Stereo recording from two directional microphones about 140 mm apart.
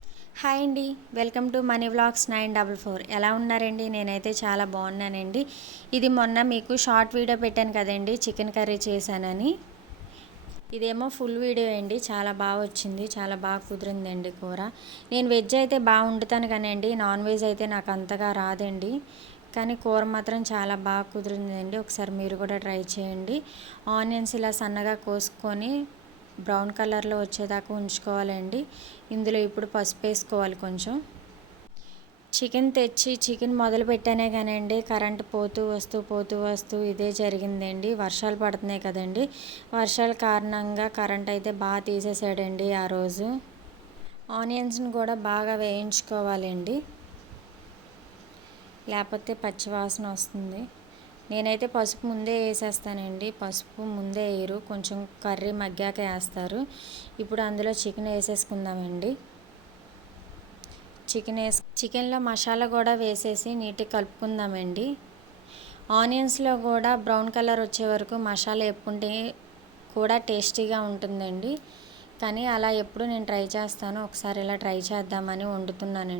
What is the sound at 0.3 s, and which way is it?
A woman's voice, 65° right (ahead or behind).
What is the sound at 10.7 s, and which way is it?
A woman's voice, 50° right (ahead or behind).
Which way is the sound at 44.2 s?
40° right (ahead or behind).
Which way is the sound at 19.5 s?
45° right (ahead or behind).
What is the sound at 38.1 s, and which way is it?
A woman's voice, 45° right (ahead or behind).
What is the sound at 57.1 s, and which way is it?
A woman's voice, 40° right (ahead or behind).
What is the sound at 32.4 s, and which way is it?
A woman's voice, 90° right.